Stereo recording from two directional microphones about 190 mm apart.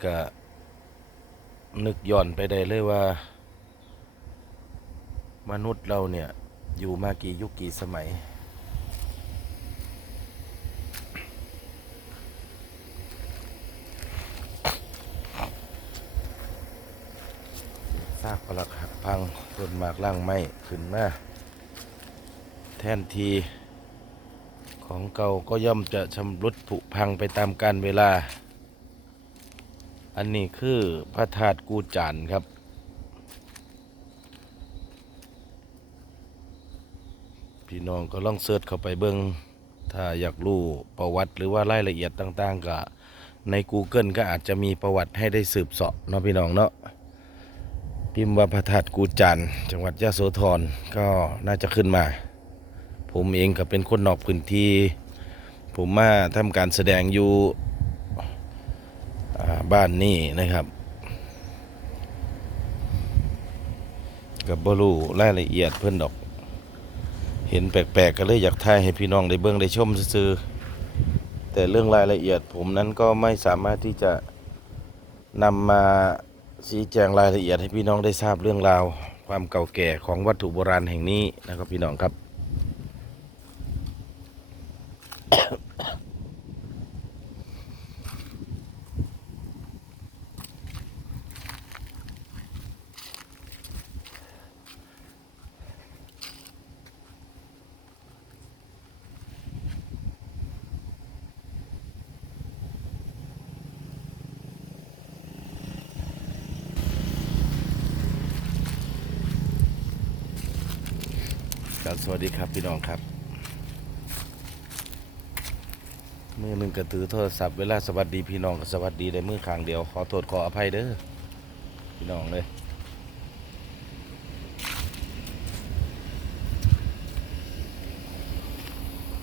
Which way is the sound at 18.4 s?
10° left (ahead or behind).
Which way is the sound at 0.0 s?
5° right (ahead or behind).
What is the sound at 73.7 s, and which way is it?
Speech, 20° left (ahead or behind).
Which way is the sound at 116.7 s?
20° right (ahead or behind).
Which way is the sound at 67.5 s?
Centre (ahead or behind).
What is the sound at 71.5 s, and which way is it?
Speech, 5° left (ahead or behind).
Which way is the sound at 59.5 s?
25° left (ahead or behind).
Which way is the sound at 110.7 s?
Centre (ahead or behind).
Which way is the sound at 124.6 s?
Centre (ahead or behind).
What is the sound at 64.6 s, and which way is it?
Speech, centre (ahead or behind).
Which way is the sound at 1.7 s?
10° right (ahead or behind).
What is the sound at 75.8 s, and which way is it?
Speech, 20° left (ahead or behind).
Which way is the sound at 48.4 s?
10° left (ahead or behind).